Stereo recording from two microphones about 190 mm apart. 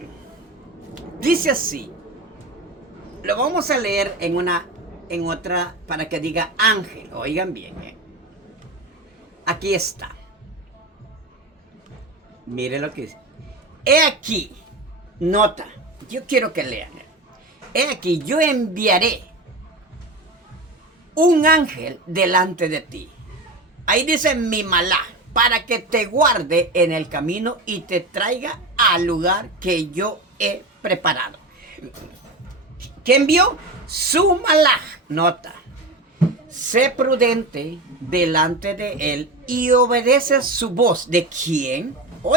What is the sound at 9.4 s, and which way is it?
A woman's voice, 55° right (ahead or behind).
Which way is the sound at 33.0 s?
55° right (ahead or behind).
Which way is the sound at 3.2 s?
50° right (ahead or behind).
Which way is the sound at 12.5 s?
55° right (ahead or behind).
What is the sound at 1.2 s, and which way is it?
Speech, 50° right (ahead or behind).